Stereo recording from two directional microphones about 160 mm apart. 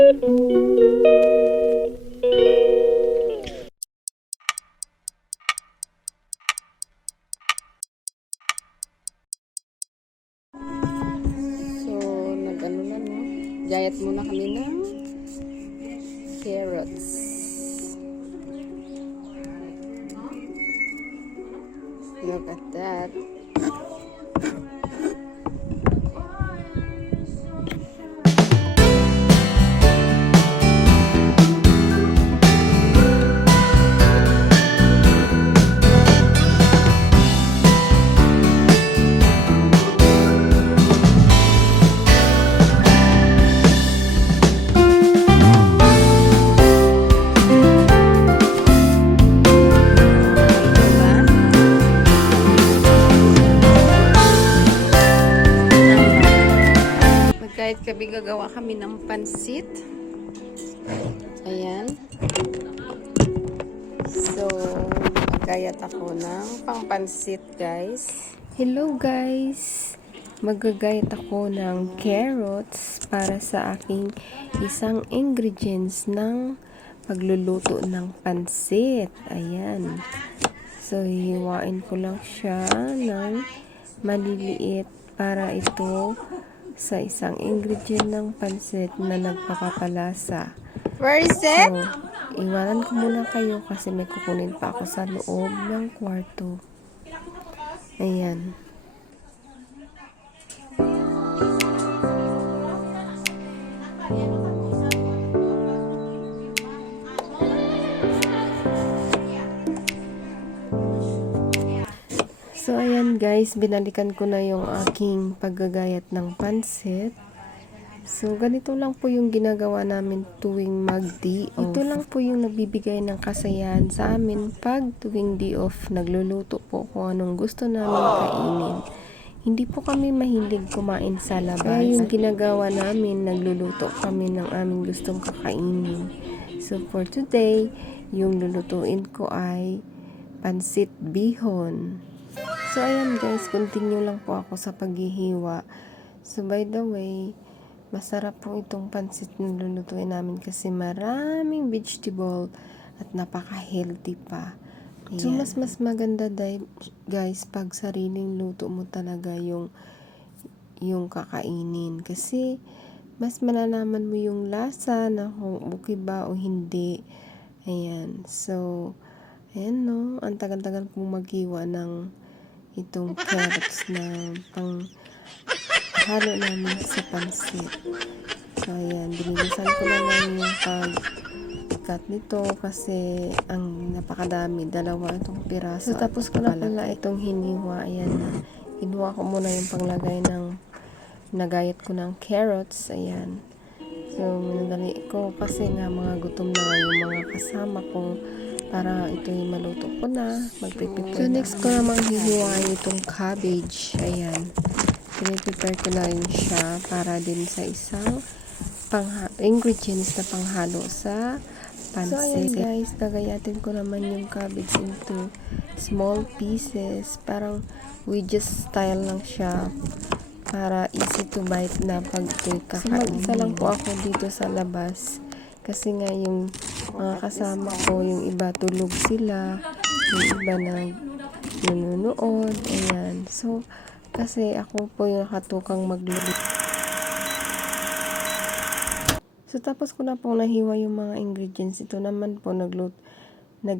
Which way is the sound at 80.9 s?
10° left (ahead or behind).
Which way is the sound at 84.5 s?
10° left (ahead or behind).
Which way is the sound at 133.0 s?
10° left (ahead or behind).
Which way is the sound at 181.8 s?
15° left (ahead or behind).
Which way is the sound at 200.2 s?
Centre (ahead or behind).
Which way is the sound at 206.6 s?
10° left (ahead or behind).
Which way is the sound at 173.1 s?
Centre (ahead or behind).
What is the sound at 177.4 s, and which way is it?
Music, centre (ahead or behind).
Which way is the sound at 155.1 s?
15° left (ahead or behind).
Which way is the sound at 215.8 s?
10° left (ahead or behind).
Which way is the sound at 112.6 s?
10° left (ahead or behind).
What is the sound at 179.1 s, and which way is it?
Speech, centre (ahead or behind).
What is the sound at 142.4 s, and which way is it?
Speech, centre (ahead or behind).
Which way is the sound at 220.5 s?
10° left (ahead or behind).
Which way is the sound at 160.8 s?
15° left (ahead or behind).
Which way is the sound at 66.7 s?
15° left (ahead or behind).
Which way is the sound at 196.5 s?
Centre (ahead or behind).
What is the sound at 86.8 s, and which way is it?
Speech, 10° left (ahead or behind).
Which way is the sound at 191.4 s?
10° left (ahead or behind).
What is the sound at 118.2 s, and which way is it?
Speech, 15° left (ahead or behind).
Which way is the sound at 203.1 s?
5° left (ahead or behind).